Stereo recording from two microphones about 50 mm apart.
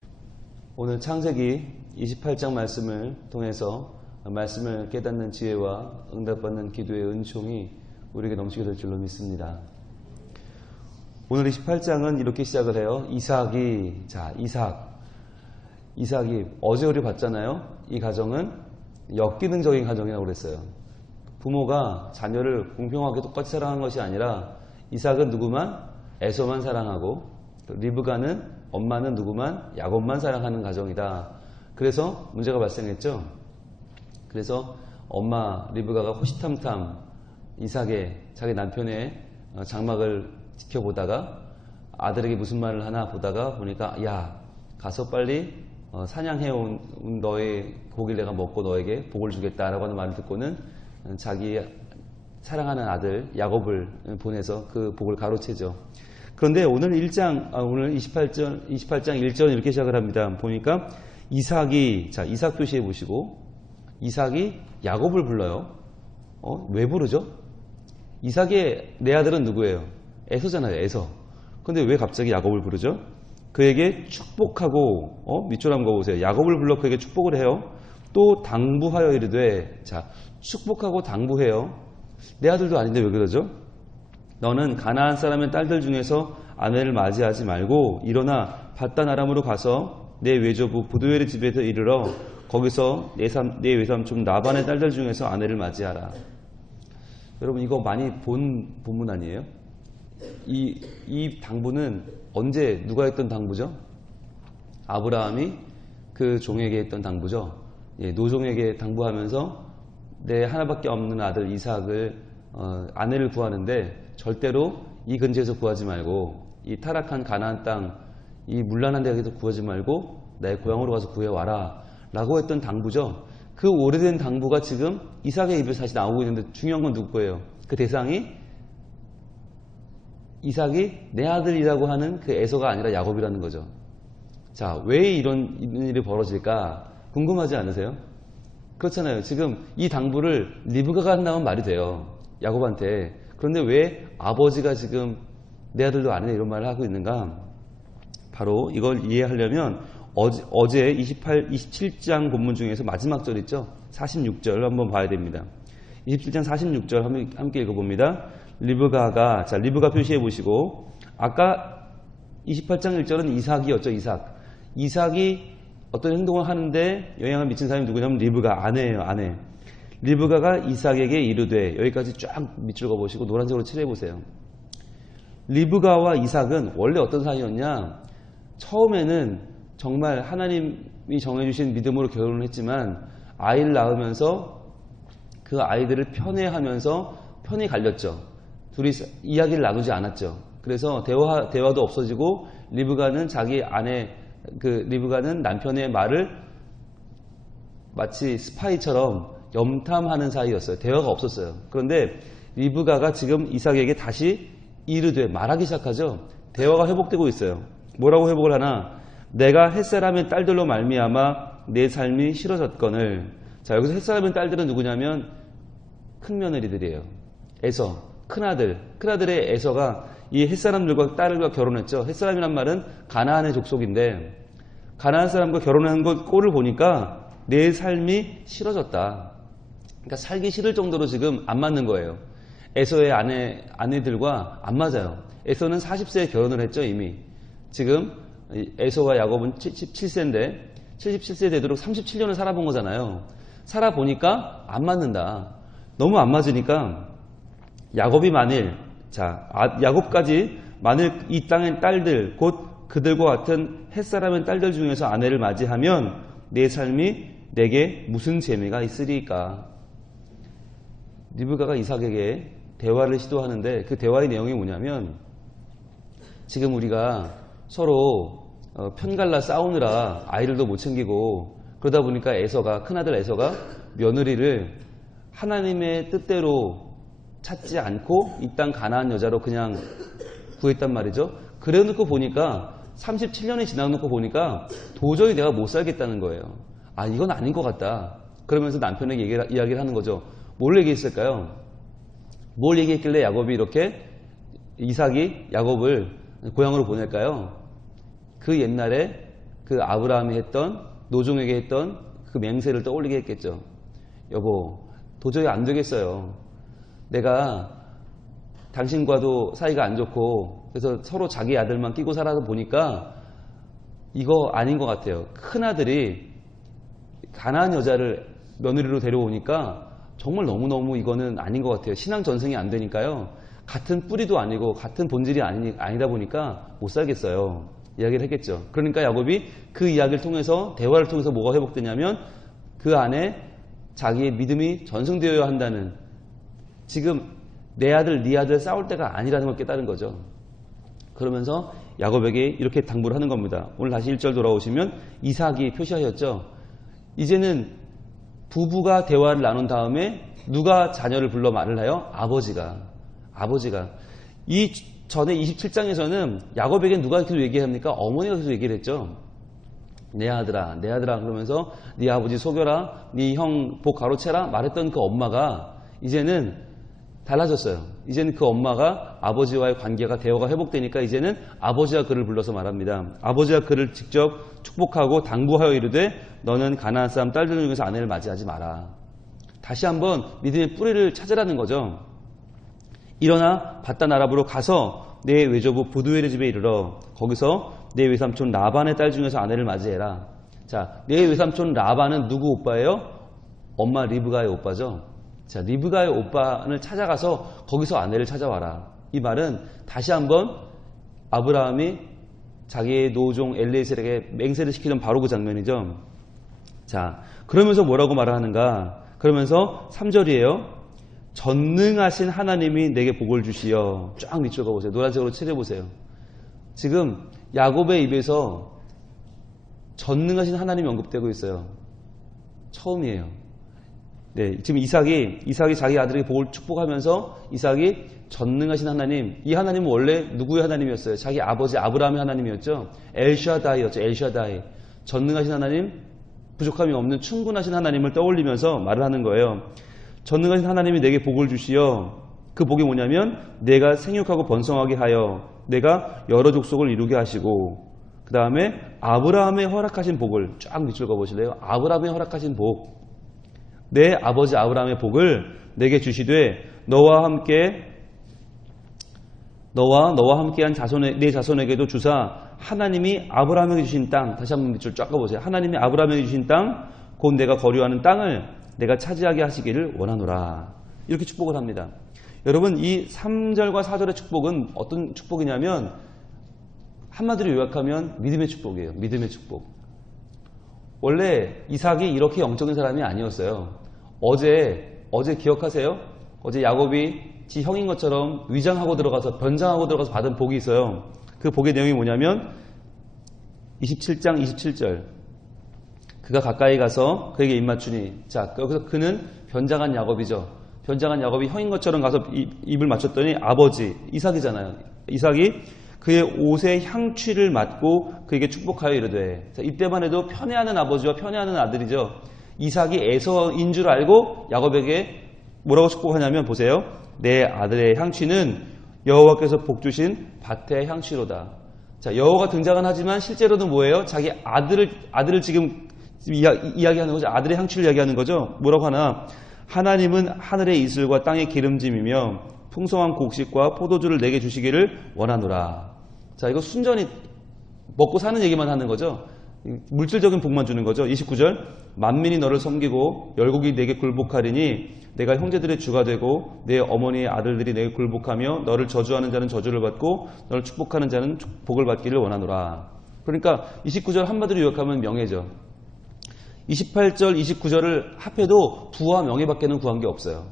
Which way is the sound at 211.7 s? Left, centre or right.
Centre.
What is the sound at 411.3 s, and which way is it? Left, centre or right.
A man's voice, centre.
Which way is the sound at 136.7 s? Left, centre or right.
Centre.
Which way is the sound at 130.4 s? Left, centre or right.
Centre.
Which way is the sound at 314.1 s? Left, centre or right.
Centre.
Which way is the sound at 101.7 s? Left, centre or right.
Left.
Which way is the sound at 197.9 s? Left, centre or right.
Centre.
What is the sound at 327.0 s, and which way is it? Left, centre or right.
A man's voice, centre.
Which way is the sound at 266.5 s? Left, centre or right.
Centre.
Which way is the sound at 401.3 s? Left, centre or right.
Centre.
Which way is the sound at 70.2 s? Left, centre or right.
Centre.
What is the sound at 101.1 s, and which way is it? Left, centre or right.
Speech, left.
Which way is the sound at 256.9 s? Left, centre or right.
Left.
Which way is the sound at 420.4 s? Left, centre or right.
Centre.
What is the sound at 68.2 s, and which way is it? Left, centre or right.
A man's voice, centre.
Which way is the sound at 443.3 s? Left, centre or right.
Centre.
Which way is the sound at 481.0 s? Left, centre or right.
Centre.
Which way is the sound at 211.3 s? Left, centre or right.
Centre.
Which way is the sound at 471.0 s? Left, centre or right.
Left.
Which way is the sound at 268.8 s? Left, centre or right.
Centre.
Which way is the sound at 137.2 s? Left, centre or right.
Centre.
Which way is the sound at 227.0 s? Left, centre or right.
Centre.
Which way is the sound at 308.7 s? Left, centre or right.
Centre.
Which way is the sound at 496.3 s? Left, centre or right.
Centre.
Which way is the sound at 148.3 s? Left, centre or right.
Centre.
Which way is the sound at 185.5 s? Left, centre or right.
Centre.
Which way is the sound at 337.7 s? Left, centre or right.
Left.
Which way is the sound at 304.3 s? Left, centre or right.
Centre.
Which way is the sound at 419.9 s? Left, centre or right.
Centre.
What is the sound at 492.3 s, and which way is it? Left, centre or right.
A man's voice, centre.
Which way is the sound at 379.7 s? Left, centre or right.
Centre.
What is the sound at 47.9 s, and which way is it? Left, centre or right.
A man's voice, centre.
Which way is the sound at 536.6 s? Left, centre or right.
Centre.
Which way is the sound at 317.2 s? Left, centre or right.
Centre.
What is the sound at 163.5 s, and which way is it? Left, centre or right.
A man's voice, centre.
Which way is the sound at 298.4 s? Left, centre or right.
Left.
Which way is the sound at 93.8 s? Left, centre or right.
Centre.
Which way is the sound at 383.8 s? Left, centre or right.
Centre.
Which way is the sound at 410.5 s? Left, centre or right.
Centre.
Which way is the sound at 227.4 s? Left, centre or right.
Centre.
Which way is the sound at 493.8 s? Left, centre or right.
Centre.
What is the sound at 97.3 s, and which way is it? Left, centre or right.
A man's voice, left.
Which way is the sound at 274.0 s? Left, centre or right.
Centre.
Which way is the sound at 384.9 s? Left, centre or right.
Centre.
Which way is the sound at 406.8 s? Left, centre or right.
Centre.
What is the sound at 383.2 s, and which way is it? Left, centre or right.
A man's voice, centre.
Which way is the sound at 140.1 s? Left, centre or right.
Centre.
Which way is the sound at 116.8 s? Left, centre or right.
Centre.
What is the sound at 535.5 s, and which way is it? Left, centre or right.
A man's voice, left.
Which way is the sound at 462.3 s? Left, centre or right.
Centre.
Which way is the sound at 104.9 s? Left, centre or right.
Centre.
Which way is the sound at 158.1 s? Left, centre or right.
Centre.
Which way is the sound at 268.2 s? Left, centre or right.
Centre.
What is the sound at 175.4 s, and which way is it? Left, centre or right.
A man's voice, centre.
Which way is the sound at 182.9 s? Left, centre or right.
Centre.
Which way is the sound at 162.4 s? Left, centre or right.
Centre.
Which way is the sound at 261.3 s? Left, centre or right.
Left.